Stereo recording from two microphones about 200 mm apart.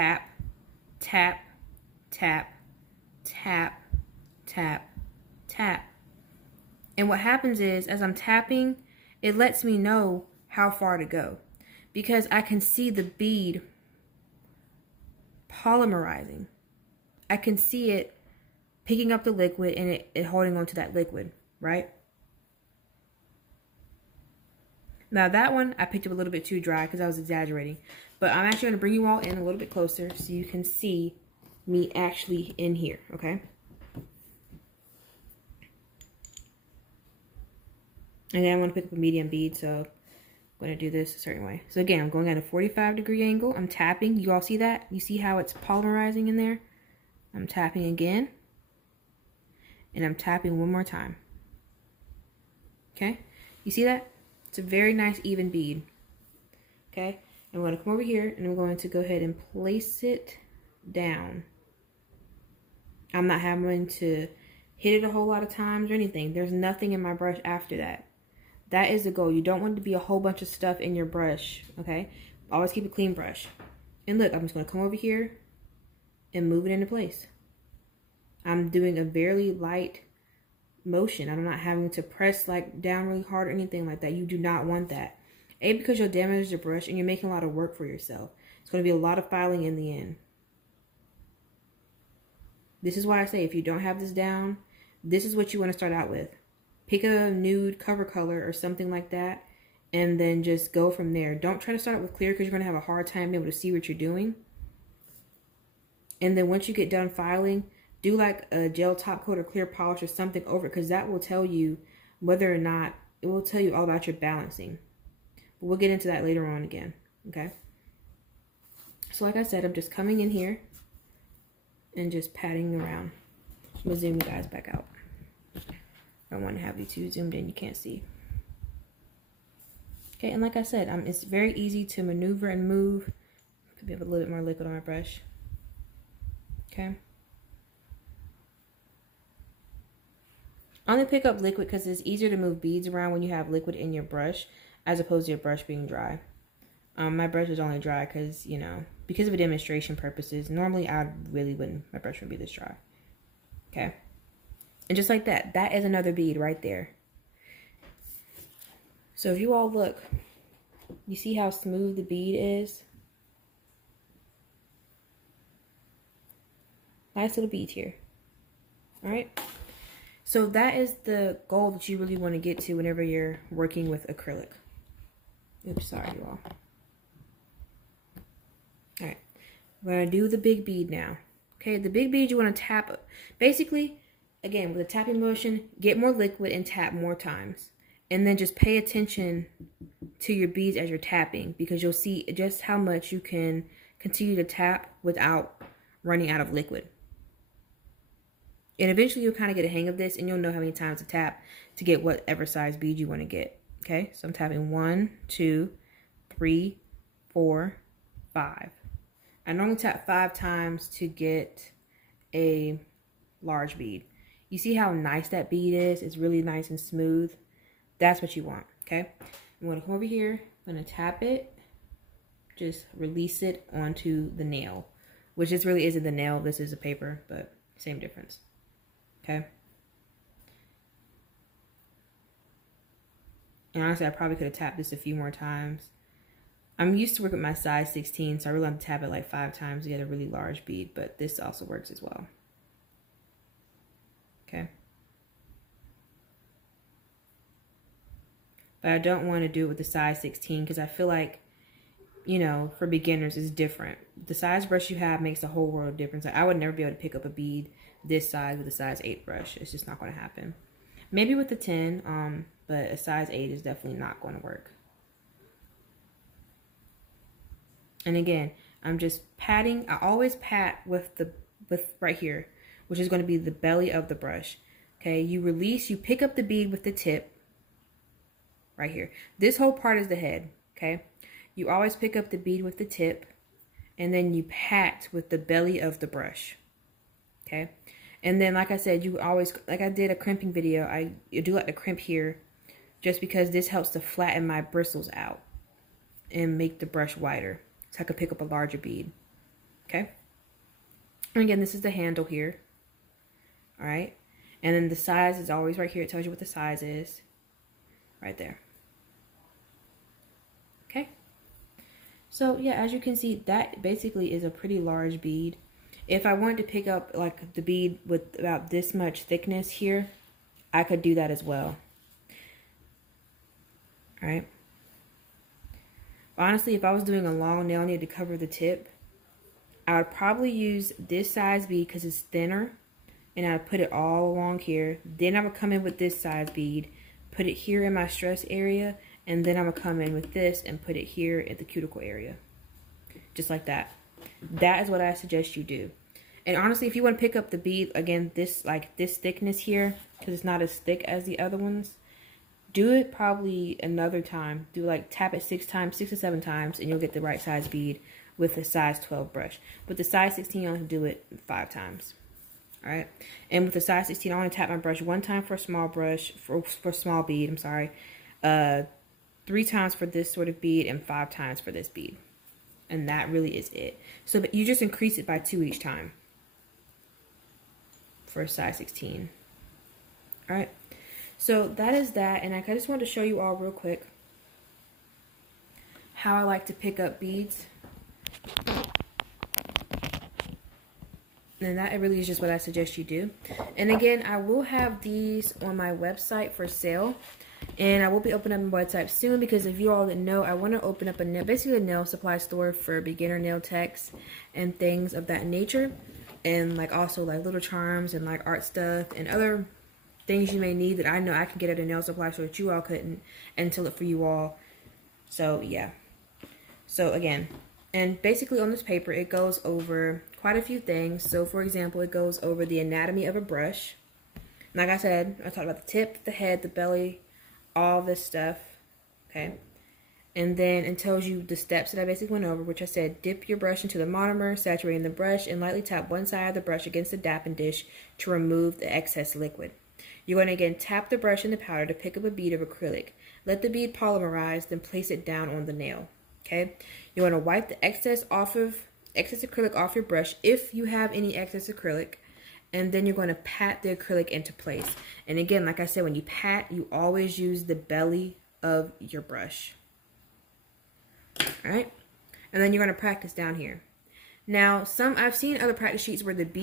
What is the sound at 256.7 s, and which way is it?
Speech, 60° right (ahead or behind).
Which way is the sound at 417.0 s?
50° right (ahead or behind).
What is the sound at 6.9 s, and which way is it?
A woman's voice, 60° right (ahead or behind).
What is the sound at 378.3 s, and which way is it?
Speech, 60° right (ahead or behind).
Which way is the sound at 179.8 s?
55° right (ahead or behind).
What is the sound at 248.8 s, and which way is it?
Speech, 60° right (ahead or behind).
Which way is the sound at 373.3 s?
60° right (ahead or behind).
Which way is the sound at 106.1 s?
50° right (ahead or behind).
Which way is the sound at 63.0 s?
50° right (ahead or behind).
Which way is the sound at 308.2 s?
55° right (ahead or behind).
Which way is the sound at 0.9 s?
60° right (ahead or behind).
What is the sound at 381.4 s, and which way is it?
Speech, 50° right (ahead or behind).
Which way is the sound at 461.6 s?
55° right (ahead or behind).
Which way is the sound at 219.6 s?
60° right (ahead or behind).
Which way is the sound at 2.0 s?
60° right (ahead or behind).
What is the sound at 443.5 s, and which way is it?
Speech, 50° right (ahead or behind).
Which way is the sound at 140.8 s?
60° right (ahead or behind).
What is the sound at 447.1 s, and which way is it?
Speech, 50° right (ahead or behind).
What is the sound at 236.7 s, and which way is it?
Speech, 60° right (ahead or behind).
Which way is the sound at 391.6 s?
60° right (ahead or behind).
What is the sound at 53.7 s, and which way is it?
Speech, 50° right (ahead or behind).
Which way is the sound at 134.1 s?
60° right (ahead or behind).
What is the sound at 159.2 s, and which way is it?
Speech, 50° right (ahead or behind).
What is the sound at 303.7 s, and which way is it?
Speech, 55° right (ahead or behind).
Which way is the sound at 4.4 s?
60° right (ahead or behind).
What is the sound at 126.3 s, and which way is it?
Speech, 55° right (ahead or behind).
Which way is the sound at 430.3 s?
50° right (ahead or behind).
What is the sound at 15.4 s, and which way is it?
Speech, 50° right (ahead or behind).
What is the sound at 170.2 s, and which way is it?
Speech, 60° right (ahead or behind).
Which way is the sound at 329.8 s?
40° right (ahead or behind).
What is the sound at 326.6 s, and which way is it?
Speech, 50° right (ahead or behind).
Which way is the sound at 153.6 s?
60° right (ahead or behind).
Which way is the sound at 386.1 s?
55° right (ahead or behind).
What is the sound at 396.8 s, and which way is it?
A woman's voice, 50° right (ahead or behind).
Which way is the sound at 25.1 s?
55° right (ahead or behind).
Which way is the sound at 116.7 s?
50° right (ahead or behind).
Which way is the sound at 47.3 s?
55° right (ahead or behind).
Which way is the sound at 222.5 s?
60° right (ahead or behind).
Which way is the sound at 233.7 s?
60° right (ahead or behind).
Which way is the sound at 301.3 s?
50° right (ahead or behind).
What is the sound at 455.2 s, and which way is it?
Speech, 60° right (ahead or behind).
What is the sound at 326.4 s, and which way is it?
Speech, 50° right (ahead or behind).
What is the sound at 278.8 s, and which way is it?
Speech, 50° right (ahead or behind).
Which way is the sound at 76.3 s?
50° right (ahead or behind).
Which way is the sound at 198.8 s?
55° right (ahead or behind).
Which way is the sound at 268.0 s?
60° right (ahead or behind).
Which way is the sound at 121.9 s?
55° right (ahead or behind).